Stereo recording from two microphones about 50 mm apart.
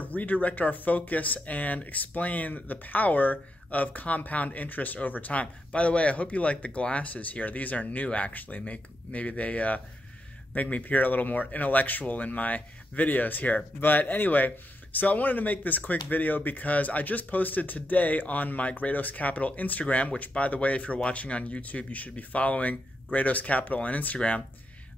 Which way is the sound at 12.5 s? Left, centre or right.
Left.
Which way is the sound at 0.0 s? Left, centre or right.
Left.